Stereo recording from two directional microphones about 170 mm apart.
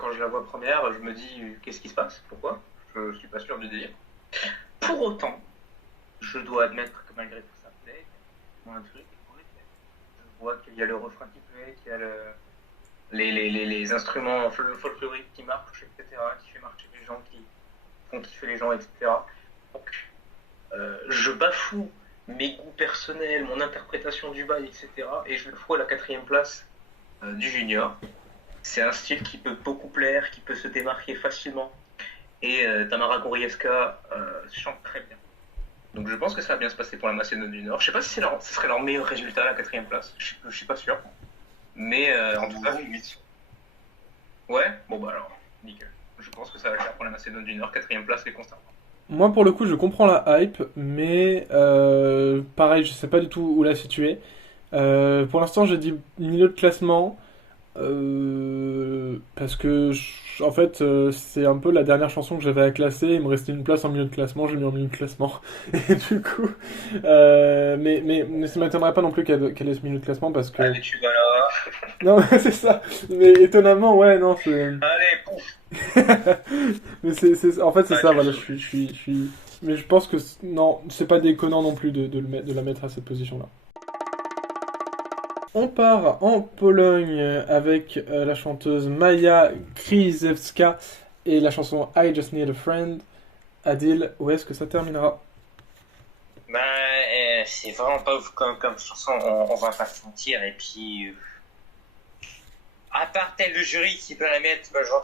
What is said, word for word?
quand je la vois première, je me dis qu'est-ce qui se passe, pourquoi? Je ne suis pas sûr du délire. Pour autant, je dois admettre que malgré tout ça plaît, un truc, je vois qu'il y a le refrain qui plaît, qu'il y a le, les, les, les, les instruments folkloriques qui marchent, et cetera, qui fait marcher les gens, qui font kiffer les gens, et cetera. Donc, euh, je bafoue mes goûts personnels, mon interprétation du bail, et cetera. Et je le fous à la quatrième place euh, du junior. C'est un style qui peut beaucoup plaire, qui peut se démarquer facilement. Et euh, Tamara Gorievska euh, chante très bien. Donc je pense que ça va bien se passer pour la Macédoine du Nord. Je sais pas si c'est leur, ce serait leur meilleur résultat à la quatrième place. Je, je suis pas sûr. Mais euh, en tout cas... Ouais, bon bah alors, nickel. Je pense que ça va le faire pour la Macédoine du Nord. Quatrième place, les constamment. Moi pour le coup je comprends la hype, mais euh, pareil je sais pas du tout où la situer. Euh, pour l'instant je dis milieu de classement. Euh, parce que je, en fait euh, c'est un peu la dernière chanson que j'avais à classer, il me restait une place en milieu de classement, j'ai mis en milieu de classement et du coup euh, mais, mais, mais ça m'étonnerait pas non plus qu'elle, qu'elle ait ce milieu de classement parce que... Allez tu vas là. Non c'est ça, mais étonnamment ouais non c'est... Allez pouf. Mais c'est, c'est, en fait c'est ouais, ça voilà, je suis, je, suis, je suis mais je pense que non c'est pas déconnant non plus de, de, le mettre, de la mettre à cette position là. On part en Pologne avec euh, la chanteuse Maja Grzywska et la chanson I Just Need a Friend. Adil, où est-ce que ça terminera? Bah, euh, c'est vraiment pas ouf comme, comme chanson, on, on va pas se mentir. Et puis, euh, à part tel le jury qui peut la mettre, bah, je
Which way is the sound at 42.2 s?
Centre (ahead or behind).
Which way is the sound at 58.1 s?
40° right (ahead or behind).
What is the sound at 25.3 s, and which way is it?
Speech, centre (ahead or behind).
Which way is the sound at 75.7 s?
30° right (ahead or behind).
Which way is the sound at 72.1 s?
30° right (ahead or behind).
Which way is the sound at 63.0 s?
30° right (ahead or behind).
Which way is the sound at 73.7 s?
25° right (ahead or behind).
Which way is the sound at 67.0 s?
30° right (ahead or behind).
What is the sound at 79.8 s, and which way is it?
Speech, 35° right (ahead or behind).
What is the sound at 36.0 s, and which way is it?
Speech, centre (ahead or behind).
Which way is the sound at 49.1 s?
30° right (ahead or behind).